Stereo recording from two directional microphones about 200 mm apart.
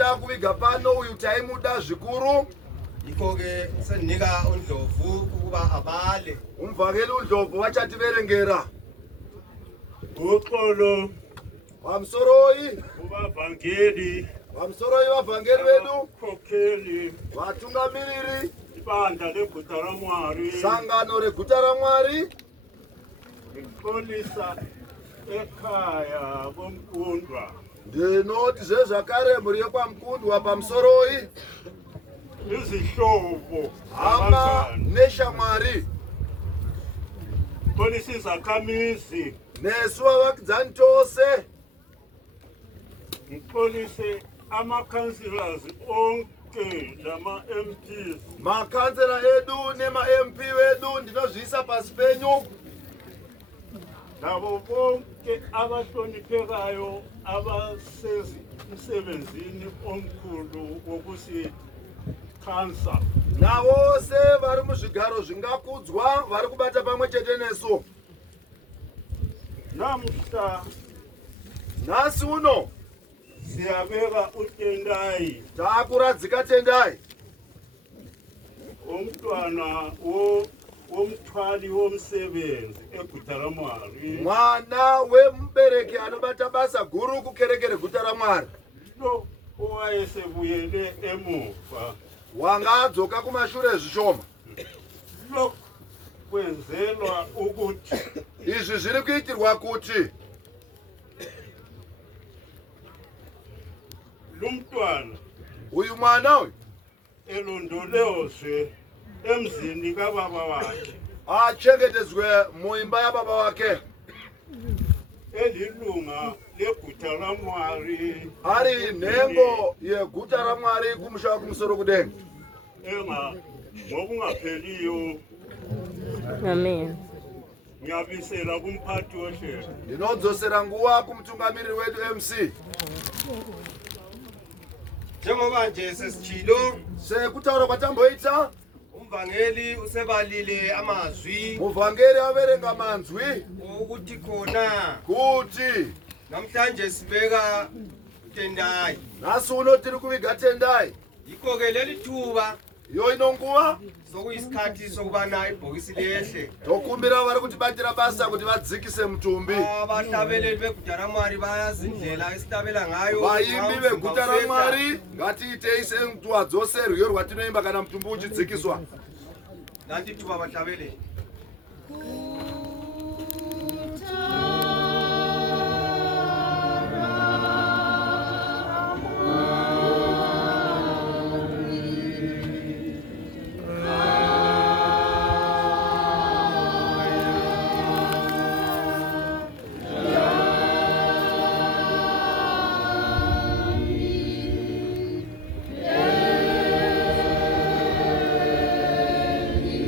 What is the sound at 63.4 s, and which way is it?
Speech, 10° right (ahead or behind).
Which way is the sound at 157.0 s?
10° right (ahead or behind).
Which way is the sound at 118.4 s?
10° right (ahead or behind).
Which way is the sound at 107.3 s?
40° right (ahead or behind).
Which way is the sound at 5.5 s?
45° right (ahead or behind).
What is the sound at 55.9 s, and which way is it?
A man's voice, 5° left (ahead or behind).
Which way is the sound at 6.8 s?
5° right (ahead or behind).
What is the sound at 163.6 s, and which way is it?
A man's voice, 10° right (ahead or behind).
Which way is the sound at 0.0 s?
10° right (ahead or behind).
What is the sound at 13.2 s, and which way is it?
Speech, 5° right (ahead or behind).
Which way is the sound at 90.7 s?
35° right (ahead or behind).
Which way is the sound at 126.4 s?
10° right (ahead or behind).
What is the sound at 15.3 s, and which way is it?
Speech, 30° left (ahead or behind).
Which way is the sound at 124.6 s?
45° right (ahead or behind).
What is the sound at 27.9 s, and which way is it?
A man's voice, 20° right (ahead or behind).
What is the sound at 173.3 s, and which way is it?
Music, 45° left (ahead or behind).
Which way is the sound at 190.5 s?
50° left (ahead or behind).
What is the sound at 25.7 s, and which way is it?
A man's voice, 20° right (ahead or behind).